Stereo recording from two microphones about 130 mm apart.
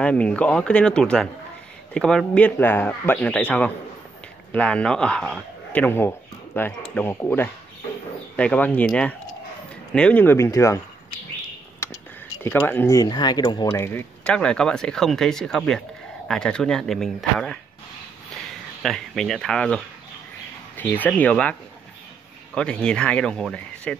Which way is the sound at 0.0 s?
10° left (ahead or behind).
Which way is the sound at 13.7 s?
15° left (ahead or behind).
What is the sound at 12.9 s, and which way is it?
Speech, 30° left (ahead or behind).